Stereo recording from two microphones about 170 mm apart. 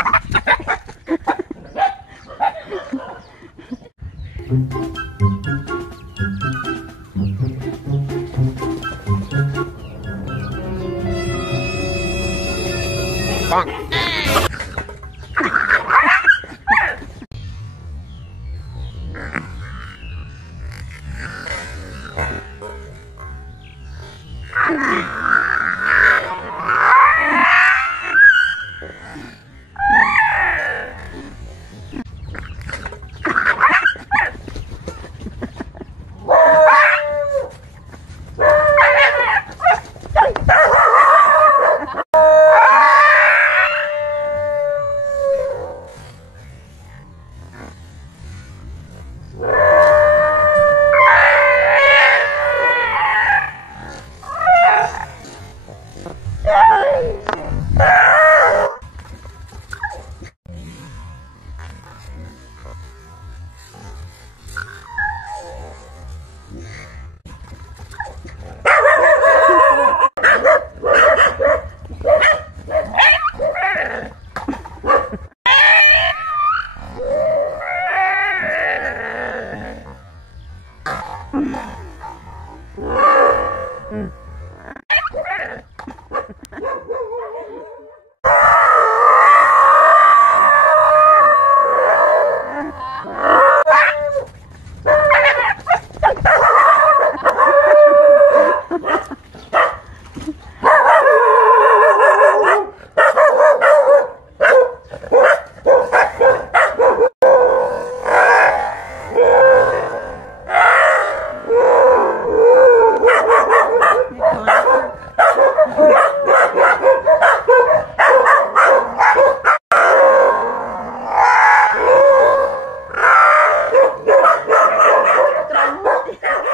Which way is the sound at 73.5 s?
10° left (ahead or behind).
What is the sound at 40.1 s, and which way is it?
Dog, centre (ahead or behind).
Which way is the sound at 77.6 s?
10° left (ahead or behind).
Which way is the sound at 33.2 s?
Centre (ahead or behind).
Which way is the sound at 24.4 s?
Centre (ahead or behind).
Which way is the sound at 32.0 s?
Centre (ahead or behind).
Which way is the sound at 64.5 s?
10° right (ahead or behind).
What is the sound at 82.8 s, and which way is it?
Grunt, 75° right (ahead or behind).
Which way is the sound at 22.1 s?
40° right (ahead or behind).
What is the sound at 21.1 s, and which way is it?
Music, centre (ahead or behind).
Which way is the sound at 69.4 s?
25° right (ahead or behind).